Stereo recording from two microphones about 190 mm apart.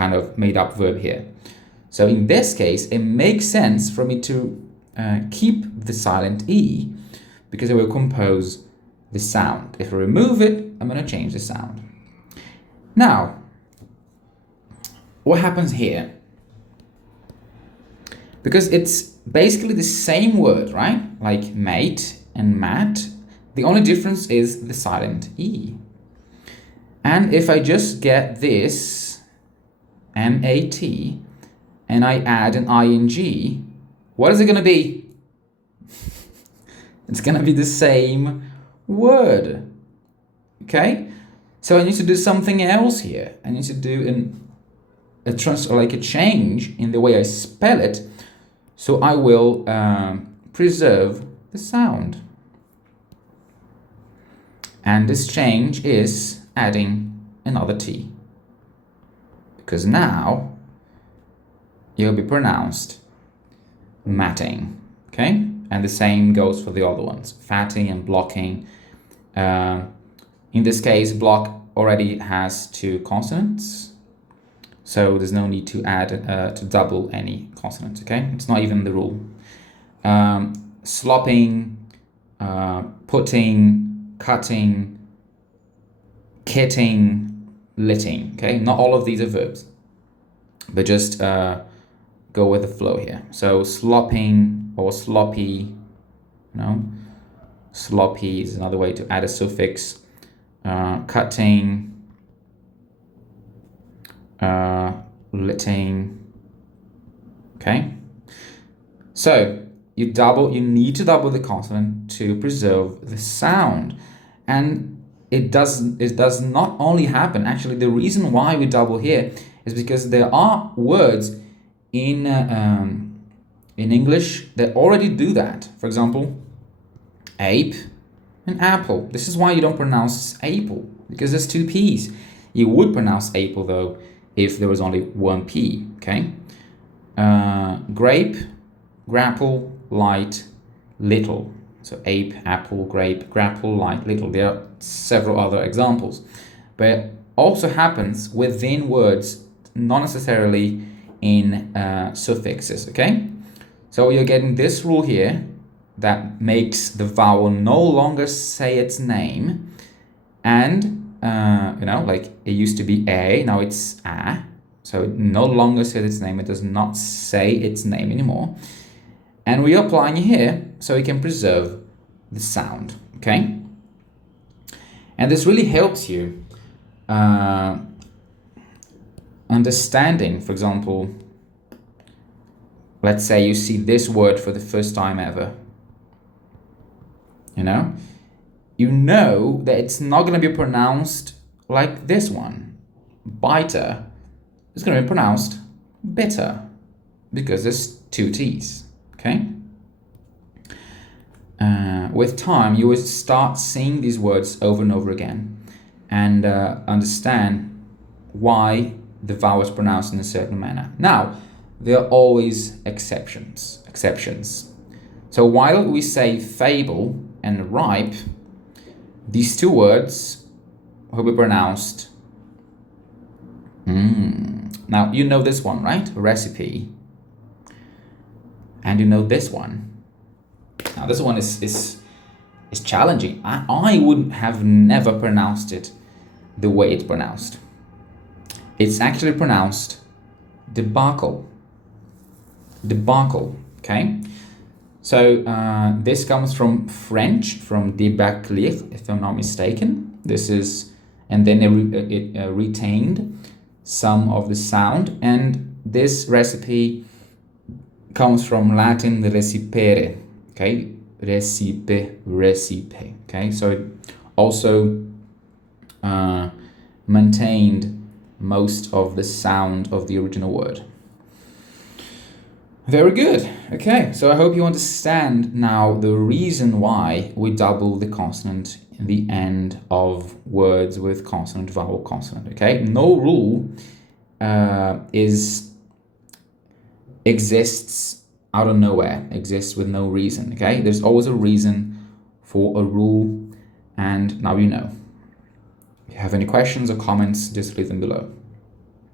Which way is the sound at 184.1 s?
35° right (ahead or behind).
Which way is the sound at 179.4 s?
30° right (ahead or behind).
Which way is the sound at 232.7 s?
35° right (ahead or behind).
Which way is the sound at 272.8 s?
35° right (ahead or behind).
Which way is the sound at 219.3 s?
30° right (ahead or behind).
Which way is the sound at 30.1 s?
35° right (ahead or behind).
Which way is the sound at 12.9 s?
35° right (ahead or behind).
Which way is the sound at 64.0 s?
35° right (ahead or behind).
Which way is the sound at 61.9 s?
30° right (ahead or behind).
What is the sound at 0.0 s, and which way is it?
Speech, 35° right (ahead or behind).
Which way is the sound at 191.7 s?
35° right (ahead or behind).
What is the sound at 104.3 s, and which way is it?
Speech, 35° right (ahead or behind).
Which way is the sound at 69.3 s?
35° right (ahead or behind).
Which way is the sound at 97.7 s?
35° right (ahead or behind).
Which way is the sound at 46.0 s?
30° right (ahead or behind).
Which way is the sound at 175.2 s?
30° right (ahead or behind).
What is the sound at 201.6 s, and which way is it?
Speech, 35° right (ahead or behind).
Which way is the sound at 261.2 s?
35° right (ahead or behind).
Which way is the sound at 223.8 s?
25° right (ahead or behind).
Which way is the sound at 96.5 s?
35° right (ahead or behind).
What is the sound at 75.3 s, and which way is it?
Speech, 35° right (ahead or behind).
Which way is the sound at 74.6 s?
35° right (ahead or behind).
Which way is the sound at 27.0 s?
35° right (ahead or behind).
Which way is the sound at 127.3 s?
35° right (ahead or behind).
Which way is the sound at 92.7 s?
35° right (ahead or behind).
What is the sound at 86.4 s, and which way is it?
Speech, 35° right (ahead or behind).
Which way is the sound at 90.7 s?
30° right (ahead or behind).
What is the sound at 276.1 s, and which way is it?
Speech, 35° right (ahead or behind).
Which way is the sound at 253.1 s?
30° right (ahead or behind).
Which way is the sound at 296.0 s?
35° right (ahead or behind).